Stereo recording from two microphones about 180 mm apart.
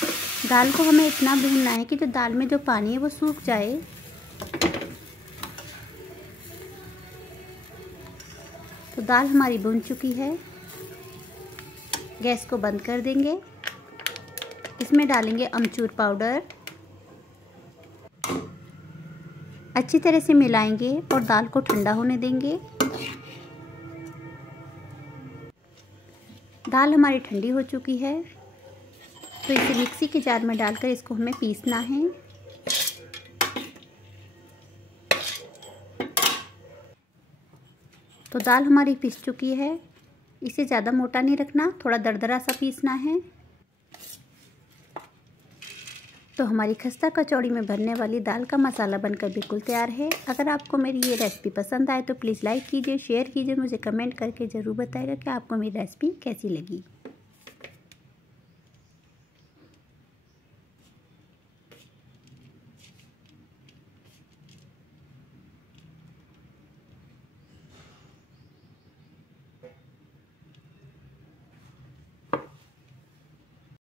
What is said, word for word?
दाल को हमें इतना भूनना है कि जो दाल में जो पानी है वो सूख जाए। तो दाल हमारी भुन चुकी है। गैस को बंद कर देंगे। इसमें डालेंगे अमचूर पाउडर, अच्छी तरह से मिलाएंगे और दाल को ठंडा होने देंगे। दाल हमारी ठंडी हो चुकी है, तो इसे मिक्सी के जार में डालकर इसको हमें पीसना है। तो दाल हमारी पीस चुकी है। इसे ज़्यादा मोटा नहीं रखना, थोड़ा दरदरा सा पीसना है। तो हमारी खस्ता कचौड़ी में भरने वाली दाल का मसाला बनकर बिल्कुल तैयार है। अगर आपको मेरी ये रेसिपी पसंद आए तो प्लीज़ लाइक कीजिए, शेयर कीजिए, मुझे कमेंट करके ज़रूर बताइएगा कि आपको मेरी रेसिपी कैसी लगी।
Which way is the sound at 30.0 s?
15° left (ahead or behind).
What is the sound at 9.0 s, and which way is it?
Speech, 15° left (ahead or behind).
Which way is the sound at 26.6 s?
15° left (ahead or behind).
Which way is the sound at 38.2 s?
10° left (ahead or behind).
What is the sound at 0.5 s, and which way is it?
Speech, 15° left (ahead or behind).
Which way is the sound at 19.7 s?
15° left (ahead or behind).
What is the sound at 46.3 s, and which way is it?
A woman's voice, 15° left (ahead or behind).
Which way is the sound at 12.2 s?
15° left (ahead or behind).